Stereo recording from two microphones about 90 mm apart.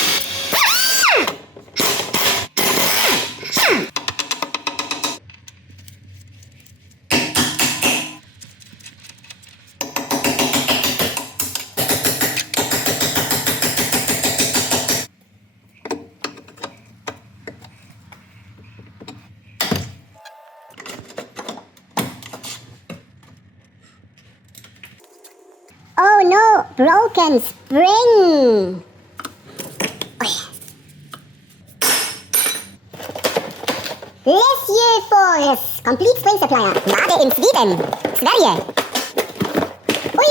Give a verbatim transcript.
Oh no, broken spring! Lesje Force, complete spring supplier. Lade in Sweden, Sverige.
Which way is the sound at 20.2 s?
5° left (ahead or behind).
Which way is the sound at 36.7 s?
Centre (ahead or behind).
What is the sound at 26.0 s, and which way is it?
A child's voice, 20° right (ahead or behind).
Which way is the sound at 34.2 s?
40° left (ahead or behind).